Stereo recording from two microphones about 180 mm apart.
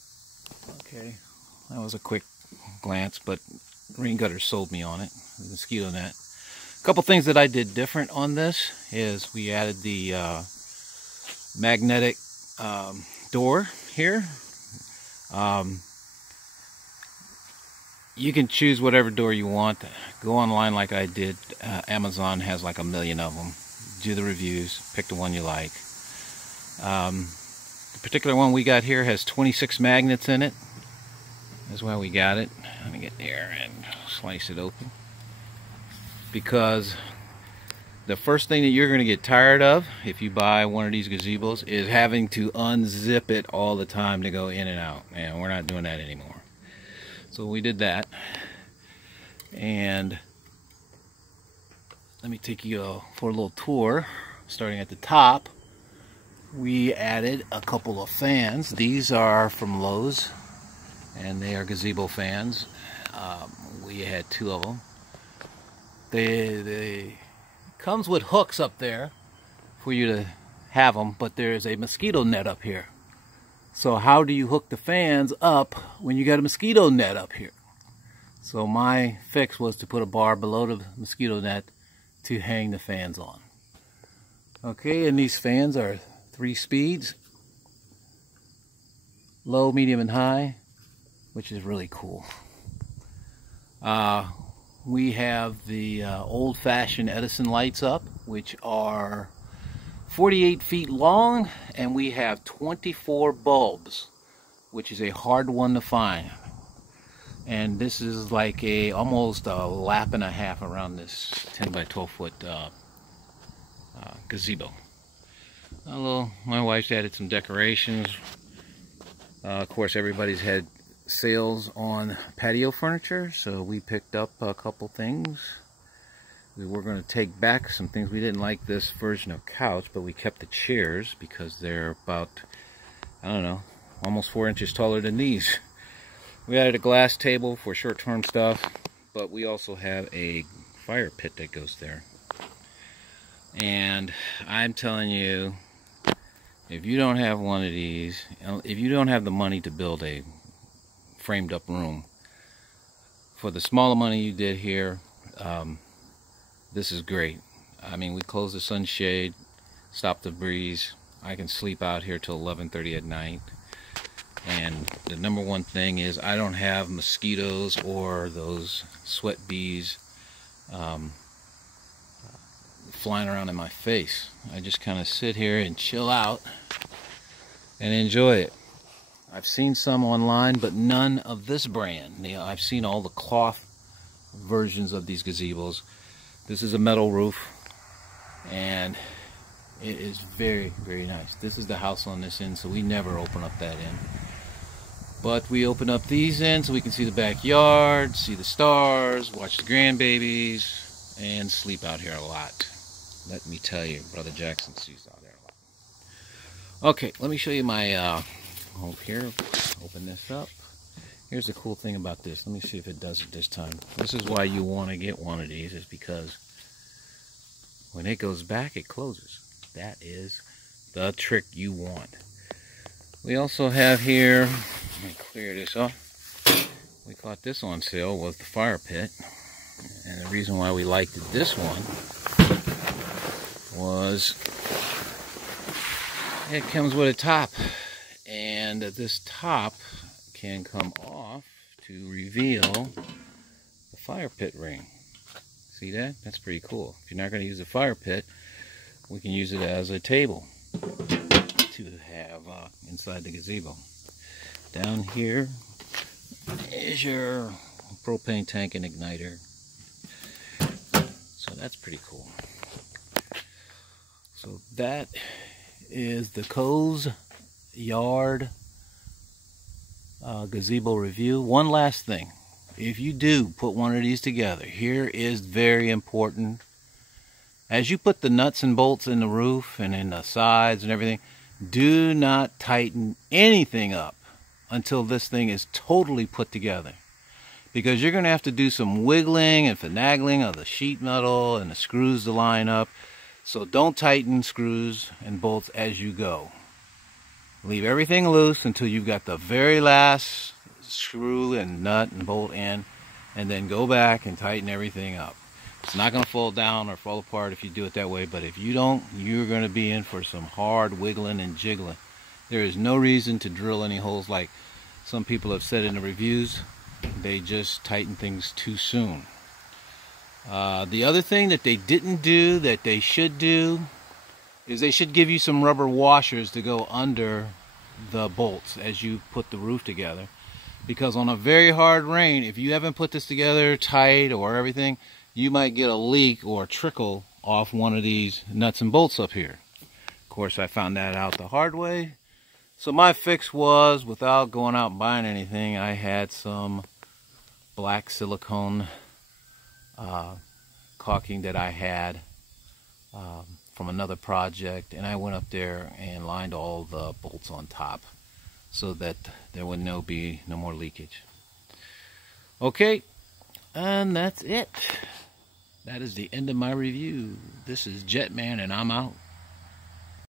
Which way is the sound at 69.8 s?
5° left (ahead or behind).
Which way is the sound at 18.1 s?
Centre (ahead or behind).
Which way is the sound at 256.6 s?
15° left (ahead or behind).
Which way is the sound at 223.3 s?
5° right (ahead or behind).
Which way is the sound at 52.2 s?
Centre (ahead or behind).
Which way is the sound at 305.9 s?
20° left (ahead or behind).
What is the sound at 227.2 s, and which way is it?
Speech, centre (ahead or behind).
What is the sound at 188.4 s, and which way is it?
Speech, 10° left (ahead or behind).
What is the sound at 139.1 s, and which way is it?
Speech, 15° left (ahead or behind).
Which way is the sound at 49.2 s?
5° right (ahead or behind).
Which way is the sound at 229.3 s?
15° right (ahead or behind).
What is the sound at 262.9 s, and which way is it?
Walk, 15° left (ahead or behind).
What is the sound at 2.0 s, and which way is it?
Speech, 15° left (ahead or behind).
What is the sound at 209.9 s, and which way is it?
Speech, 15° left (ahead or behind).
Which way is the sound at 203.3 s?
5° left (ahead or behind).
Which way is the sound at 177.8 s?
5° left (ahead or behind).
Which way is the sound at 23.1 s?
Centre (ahead or behind).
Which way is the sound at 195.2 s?
5° left (ahead or behind).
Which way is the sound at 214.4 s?
15° right (ahead or behind).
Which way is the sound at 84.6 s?
15° left (ahead or behind).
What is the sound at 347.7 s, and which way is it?
Speech, 10° left (ahead or behind).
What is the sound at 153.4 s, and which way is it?
Speech, centre (ahead or behind).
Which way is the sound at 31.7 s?
Centre (ahead or behind).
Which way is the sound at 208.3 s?
5° left (ahead or behind).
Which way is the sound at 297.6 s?
10° left (ahead or behind).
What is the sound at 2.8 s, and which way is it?
Speech, centre (ahead or behind).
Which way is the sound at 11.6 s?
5° left (ahead or behind).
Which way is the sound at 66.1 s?
5° right (ahead or behind).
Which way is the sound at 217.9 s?
5° right (ahead or behind).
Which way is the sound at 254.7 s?
10° left (ahead or behind).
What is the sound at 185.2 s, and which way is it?
Speech, 5° left (ahead or behind).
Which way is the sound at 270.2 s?
10° left (ahead or behind).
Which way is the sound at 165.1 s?
5° left (ahead or behind).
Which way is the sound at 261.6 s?
20° left (ahead or behind).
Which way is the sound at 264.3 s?
5° left (ahead or behind).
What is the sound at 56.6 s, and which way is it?
Speech, centre (ahead or behind).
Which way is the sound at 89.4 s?
15° left (ahead or behind).